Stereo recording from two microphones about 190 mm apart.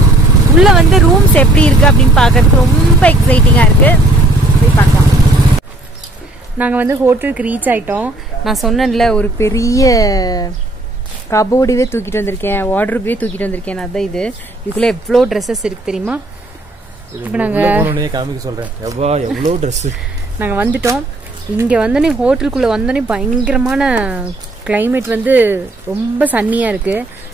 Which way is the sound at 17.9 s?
20° right (ahead or behind).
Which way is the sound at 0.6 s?
Centre (ahead or behind).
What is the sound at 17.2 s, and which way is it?
Speech, 10° right (ahead or behind).